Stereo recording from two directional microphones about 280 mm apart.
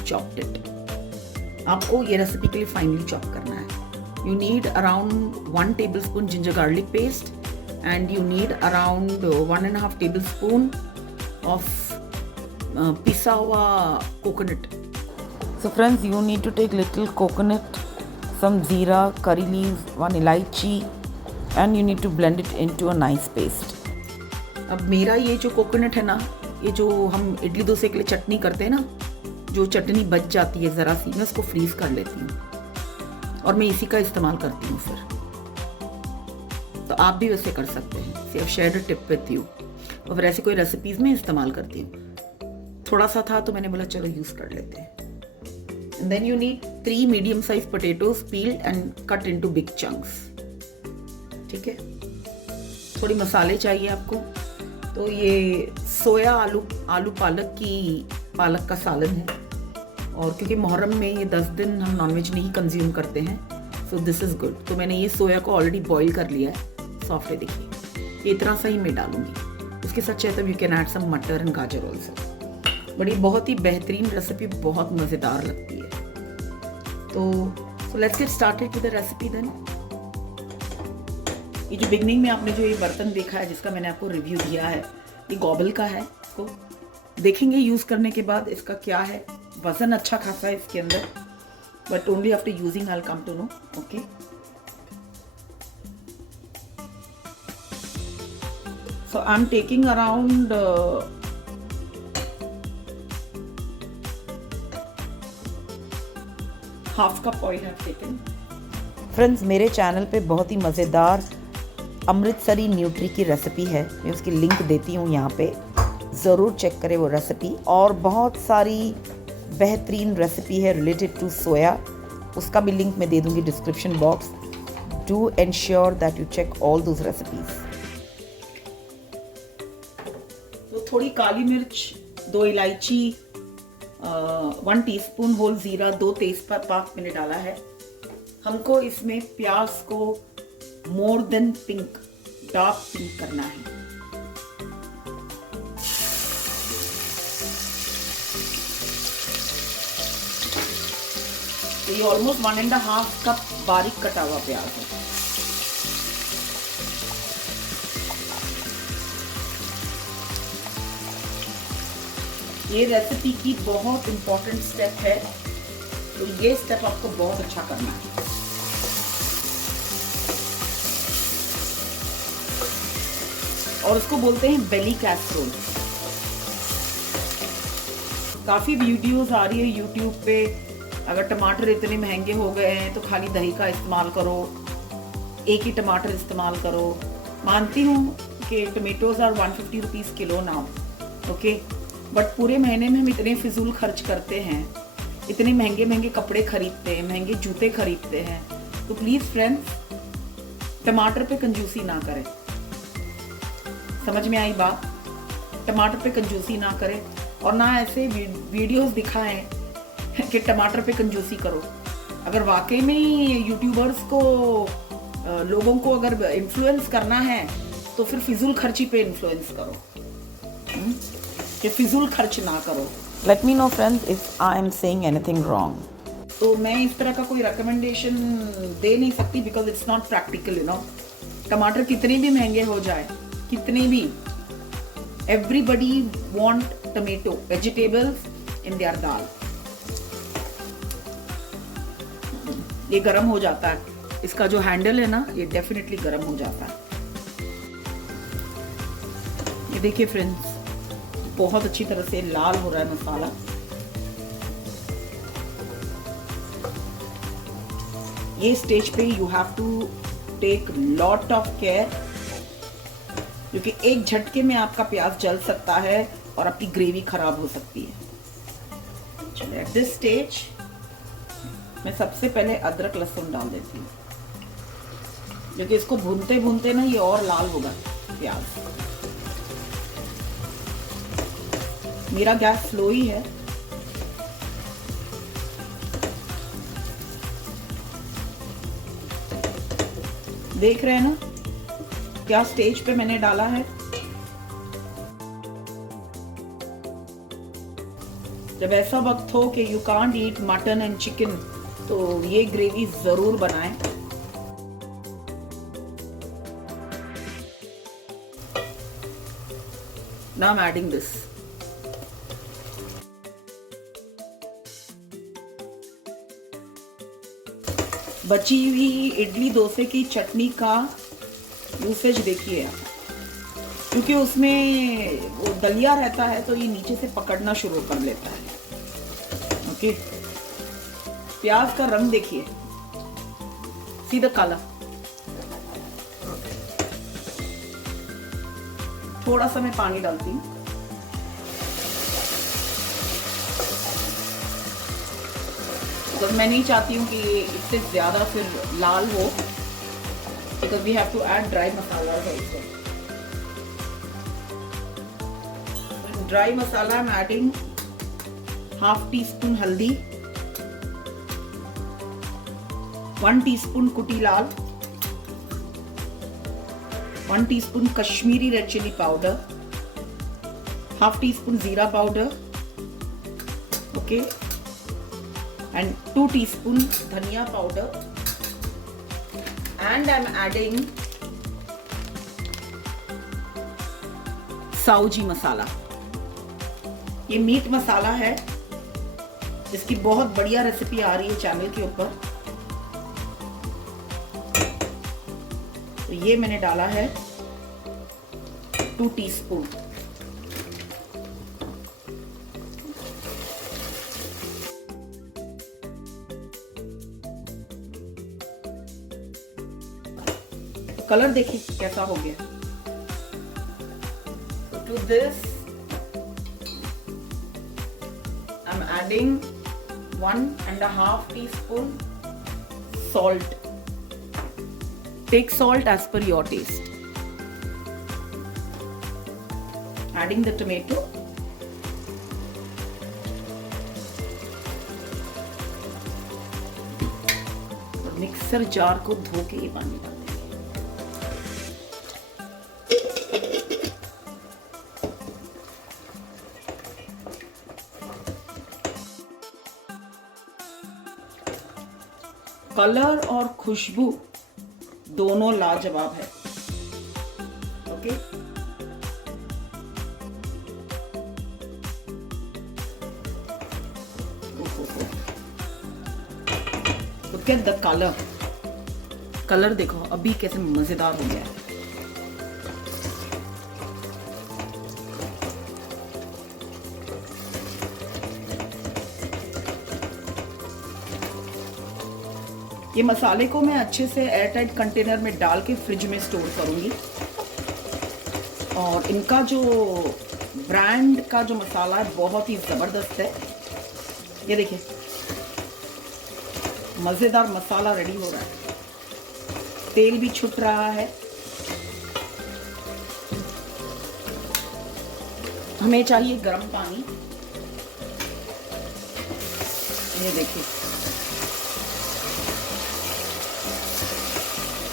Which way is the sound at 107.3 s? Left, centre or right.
Centre.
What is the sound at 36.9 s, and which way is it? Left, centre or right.
Speech, right.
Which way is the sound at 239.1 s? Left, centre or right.
Right.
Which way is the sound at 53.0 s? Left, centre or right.
Right.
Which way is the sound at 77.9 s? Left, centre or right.
Right.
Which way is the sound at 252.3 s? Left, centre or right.
Right.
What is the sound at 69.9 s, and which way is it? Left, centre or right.
Speech, right.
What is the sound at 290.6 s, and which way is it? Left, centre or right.
Speech, right.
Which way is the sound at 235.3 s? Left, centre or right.
Right.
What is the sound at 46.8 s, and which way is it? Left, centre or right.
Speech, right.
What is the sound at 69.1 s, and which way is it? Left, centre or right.
Music, centre.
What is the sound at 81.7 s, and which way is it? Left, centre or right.
Speech, right.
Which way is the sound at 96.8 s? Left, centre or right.
Centre.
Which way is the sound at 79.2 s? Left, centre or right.
Centre.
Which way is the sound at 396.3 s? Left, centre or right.
Right.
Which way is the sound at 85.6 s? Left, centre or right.
Right.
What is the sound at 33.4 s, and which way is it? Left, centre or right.
Speech, right.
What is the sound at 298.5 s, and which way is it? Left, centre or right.
Speech, right.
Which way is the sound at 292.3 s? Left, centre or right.
Right.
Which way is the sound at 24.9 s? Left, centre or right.
Right.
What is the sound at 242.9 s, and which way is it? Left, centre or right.
Speech, right.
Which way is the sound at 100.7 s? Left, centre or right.
Centre.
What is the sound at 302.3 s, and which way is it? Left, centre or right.
Speech, right.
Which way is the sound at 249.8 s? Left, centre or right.
Right.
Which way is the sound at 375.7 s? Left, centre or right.
Right.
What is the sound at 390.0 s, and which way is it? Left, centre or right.
Speech, right.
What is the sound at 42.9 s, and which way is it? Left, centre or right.
Speech, right.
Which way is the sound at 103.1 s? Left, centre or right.
Centre.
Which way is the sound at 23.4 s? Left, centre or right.
Centre.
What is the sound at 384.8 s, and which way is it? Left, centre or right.
Speech, right.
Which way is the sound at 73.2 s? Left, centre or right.
Right.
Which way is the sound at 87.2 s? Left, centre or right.
Right.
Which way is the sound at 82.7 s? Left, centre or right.
Centre.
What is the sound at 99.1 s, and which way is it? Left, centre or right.
Speech, right.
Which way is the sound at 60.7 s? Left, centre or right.
Right.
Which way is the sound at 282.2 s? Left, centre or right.
Right.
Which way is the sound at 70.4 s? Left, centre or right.
Right.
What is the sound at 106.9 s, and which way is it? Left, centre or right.
Speech, right.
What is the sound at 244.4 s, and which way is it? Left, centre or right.
A woman's voice, right.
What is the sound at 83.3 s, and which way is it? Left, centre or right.
Speech, right.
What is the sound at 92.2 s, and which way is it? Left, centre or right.
Speech, right.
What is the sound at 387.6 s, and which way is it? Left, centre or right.
Speech, right.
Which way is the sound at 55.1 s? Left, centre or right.
Right.